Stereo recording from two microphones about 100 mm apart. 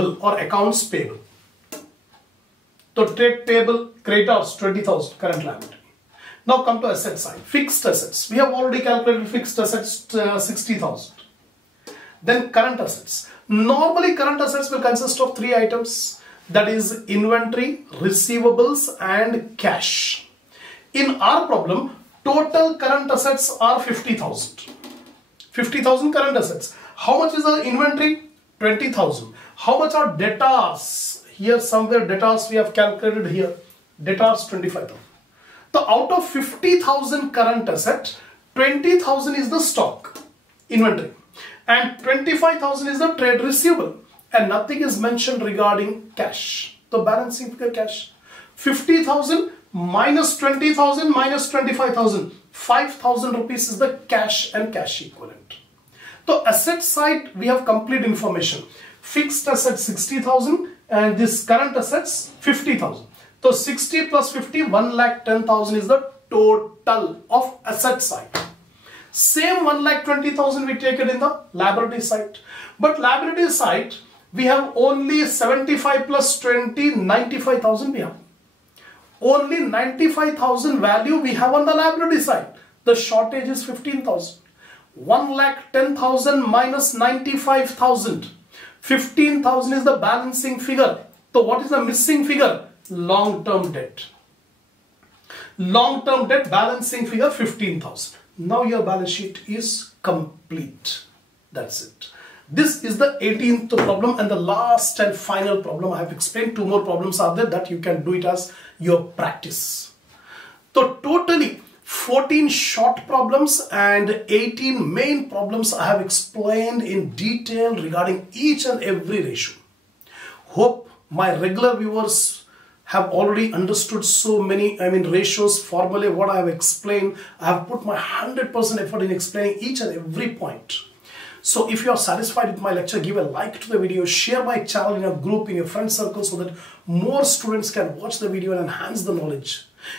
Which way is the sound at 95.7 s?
5° left (ahead or behind).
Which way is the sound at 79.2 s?
15° left (ahead or behind).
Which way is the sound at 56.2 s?
15° left (ahead or behind).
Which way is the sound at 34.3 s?
15° left (ahead or behind).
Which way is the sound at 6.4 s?
5° left (ahead or behind).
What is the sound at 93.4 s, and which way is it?
Speech, 10° left (ahead or behind).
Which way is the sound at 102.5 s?
10° left (ahead or behind).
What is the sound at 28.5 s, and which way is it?
Speech, centre (ahead or behind).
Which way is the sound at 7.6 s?
15° left (ahead or behind).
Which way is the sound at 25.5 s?
5° left (ahead or behind).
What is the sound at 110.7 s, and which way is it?
Speech, centre (ahead or behind).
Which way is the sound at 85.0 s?
15° left (ahead or behind).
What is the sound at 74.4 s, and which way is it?
Speech, 10° left (ahead or behind).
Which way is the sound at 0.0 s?
5° left (ahead or behind).